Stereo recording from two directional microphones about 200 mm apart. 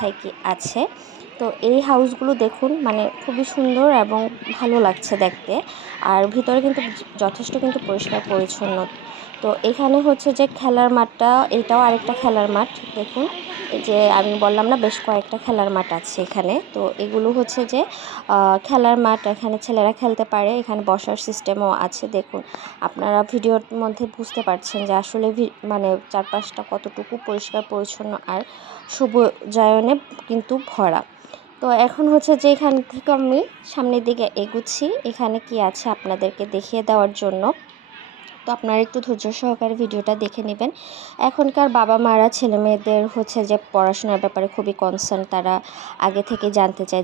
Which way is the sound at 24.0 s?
30° right (ahead or behind).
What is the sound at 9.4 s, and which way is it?
Speech, 30° right (ahead or behind).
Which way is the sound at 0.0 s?
35° right (ahead or behind).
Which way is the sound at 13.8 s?
30° right (ahead or behind).